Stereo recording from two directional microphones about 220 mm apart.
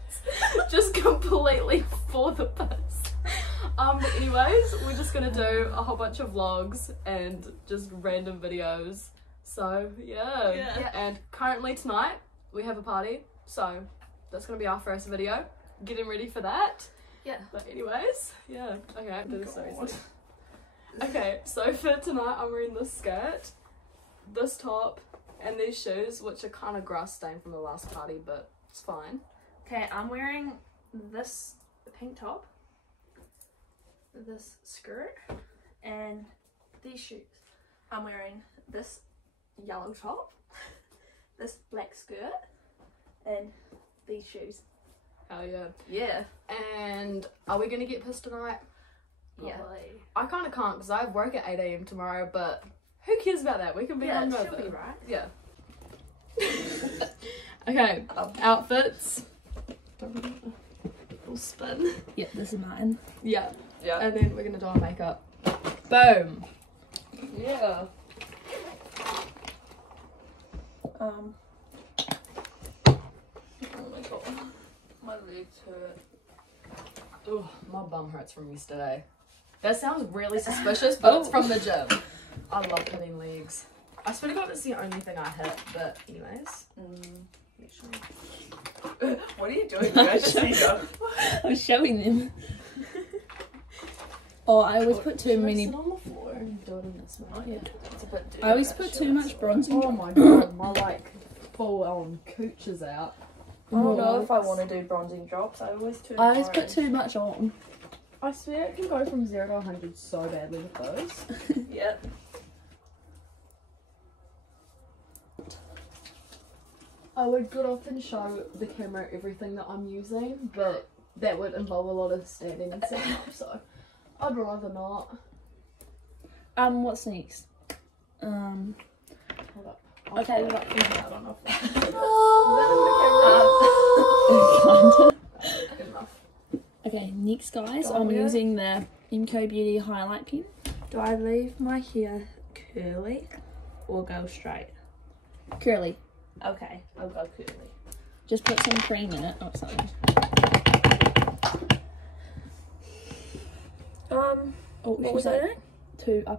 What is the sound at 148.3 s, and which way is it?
A woman's voice, 20° left (ahead or behind).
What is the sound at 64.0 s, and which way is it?
Speech, centre (ahead or behind).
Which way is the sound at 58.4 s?
5° left (ahead or behind).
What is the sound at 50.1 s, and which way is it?
Speech, centre (ahead or behind).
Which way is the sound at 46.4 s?
5° left (ahead or behind).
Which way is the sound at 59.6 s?
10° right (ahead or behind).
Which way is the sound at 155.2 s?
10° right (ahead or behind).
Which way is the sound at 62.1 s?
15° left (ahead or behind).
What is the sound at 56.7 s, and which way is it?
Cough, 15° left (ahead or behind).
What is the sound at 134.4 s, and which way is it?
Music, 20° left (ahead or behind).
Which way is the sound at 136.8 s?
20° left (ahead or behind).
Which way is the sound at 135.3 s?
20° left (ahead or behind).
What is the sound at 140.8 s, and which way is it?
Speech, 5° left (ahead or behind).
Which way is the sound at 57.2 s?
5° left (ahead or behind).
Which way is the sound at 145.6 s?
15° left (ahead or behind).